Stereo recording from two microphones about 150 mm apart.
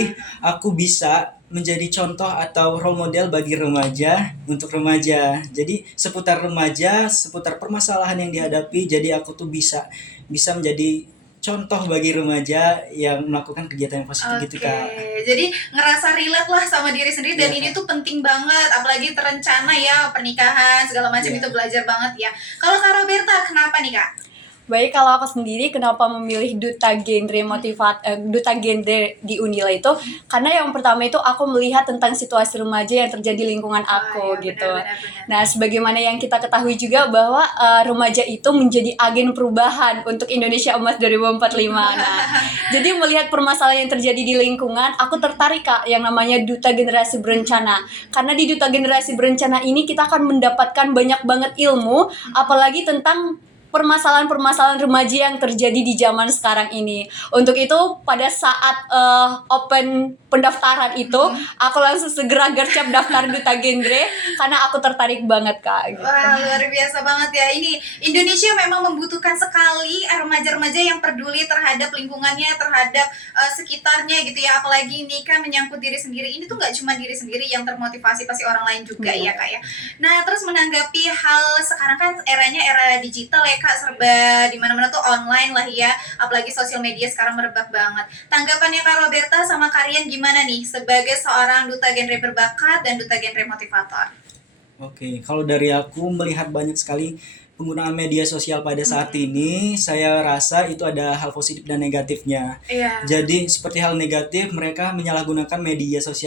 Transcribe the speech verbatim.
aku bisa menjadi contoh atau role model bagi remaja untuk remaja. Jadi seputar remaja, seputar permasalahan yang dihadapi, jadi aku tuh bisa bisa menjadi contoh bagi remaja yang melakukan kegiatan yang positif okay. gitu Kak. Jadi ngerasa relate lah sama diri sendiri dan yeah, ini Kak. Tuh penting banget, apalagi terencana ya pernikahan segala macam yeah. itu belajar banget ya. Kalau Kak Roberta kenapa nih Kak? Baik, kalau aku sendiri kenapa memilih duta genre motivat uh, duta genre di Unila itu hmm. karena yang pertama itu aku melihat tentang situasi remaja yang terjadi di lingkungan aku oh, ya, gitu. Benar, benar, benar. Nah, sebagaimana yang kita ketahui juga bahwa uh, remaja itu menjadi agen perubahan untuk Indonesia Emas dua ribu empat puluh lima. Nah, jadi melihat permasalahan yang terjadi di lingkungan, aku tertarik Kak yang namanya duta generasi berencana. Karena di duta generasi berencana ini kita akan mendapatkan banyak banget ilmu, apalagi tentang permasalahan-permasalahan remaja yang terjadi di zaman sekarang ini. Untuk itu pada saat uh, open pendaftaran itu hmm. aku langsung segera gercep daftar duta genre karena aku tertarik banget Kak gitu. Wah, luar biasa banget ya. Ini Indonesia memang membutuhkan sekali remaja-remaja yang peduli terhadap lingkungannya, terhadap uh, sekitarnya gitu ya. Apalagi ini kan menyangkut diri sendiri. Ini tuh gak cuma diri sendiri yang termotivasi, pasti orang lain juga hmm. ya Kak ya. Nah, terus menanggapi hal sekarang kan eranya era digital ya Kak, serba di mana-mana tuh online lah ya, apalagi sosial media sekarang merebak banget. Tanggapannya Kak Roberta sama Karian gimana nih sebagai seorang duta genre berbakat dan duta genre motivator? Oke, kalau dari aku melihat banyak sekali penggunaan media sosial pada saat hmm. ini, saya rasa itu ada hal positif dan negatifnya. Yeah. Jadi seperti hal negatif, mereka menyalahgunakan media sosial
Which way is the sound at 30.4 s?
10° right (ahead or behind).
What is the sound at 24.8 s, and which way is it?
A woman's voice, 5° right (ahead or behind).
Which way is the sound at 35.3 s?
10° right (ahead or behind).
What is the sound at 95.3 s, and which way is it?
Speech, 55° left (ahead or behind).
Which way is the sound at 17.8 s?
50° right (ahead or behind).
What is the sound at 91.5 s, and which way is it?
A woman's voice, 50° right (ahead or behind).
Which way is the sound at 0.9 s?
55° left (ahead or behind).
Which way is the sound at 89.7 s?
50° right (ahead or behind).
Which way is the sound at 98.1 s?
60° left (ahead or behind).